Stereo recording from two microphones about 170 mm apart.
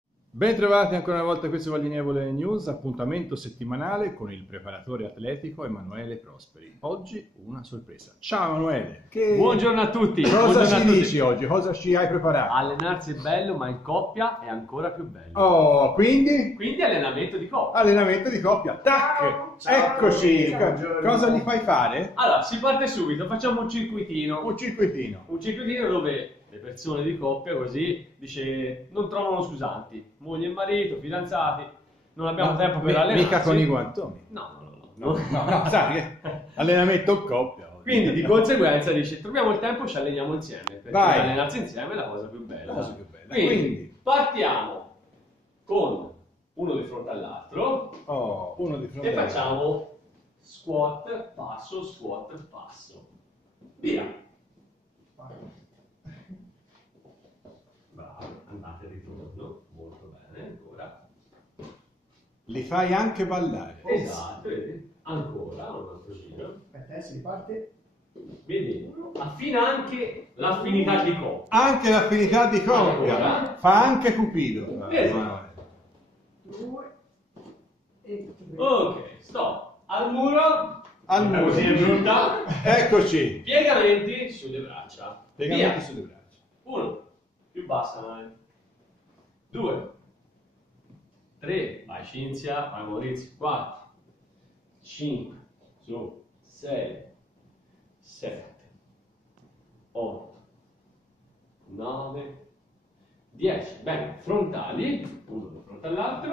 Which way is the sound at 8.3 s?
Centre (ahead or behind).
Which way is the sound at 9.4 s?
Centre (ahead or behind).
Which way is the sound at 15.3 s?
20° left (ahead or behind).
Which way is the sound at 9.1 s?
15° left (ahead or behind).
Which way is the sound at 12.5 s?
Centre (ahead or behind).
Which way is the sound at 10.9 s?
15° left (ahead or behind).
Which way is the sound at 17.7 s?
15° left (ahead or behind).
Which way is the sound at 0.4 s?
5° right (ahead or behind).